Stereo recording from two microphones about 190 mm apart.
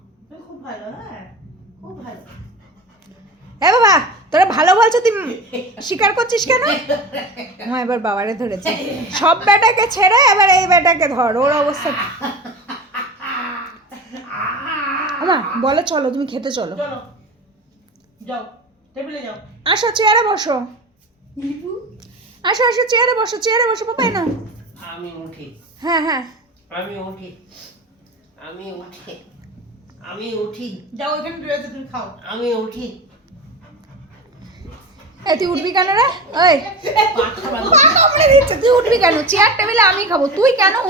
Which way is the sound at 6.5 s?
15° right (ahead or behind).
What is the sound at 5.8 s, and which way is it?
A woman's voice, 20° left (ahead or behind).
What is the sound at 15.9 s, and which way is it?
A woman's voice, 25° right (ahead or behind).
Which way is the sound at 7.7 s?
15° right (ahead or behind).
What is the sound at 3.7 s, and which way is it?
A child's voice, 20° right (ahead or behind).